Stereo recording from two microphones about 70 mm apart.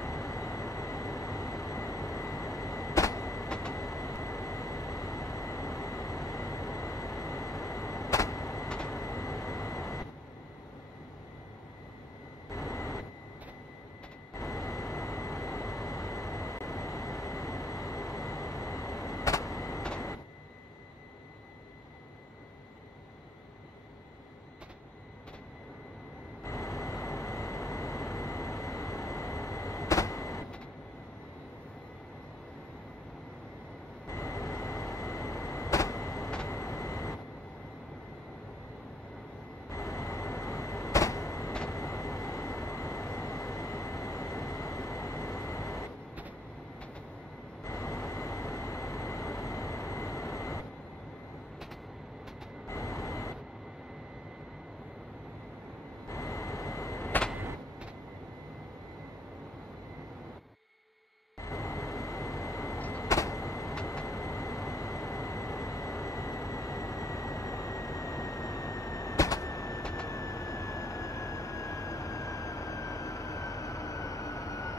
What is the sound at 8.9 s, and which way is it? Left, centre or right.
Train, left.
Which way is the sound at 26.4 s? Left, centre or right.
Left.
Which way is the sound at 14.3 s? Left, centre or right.
Left.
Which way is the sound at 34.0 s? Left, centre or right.
Left.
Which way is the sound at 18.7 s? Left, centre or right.
Left.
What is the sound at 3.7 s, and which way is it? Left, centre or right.
Train, left.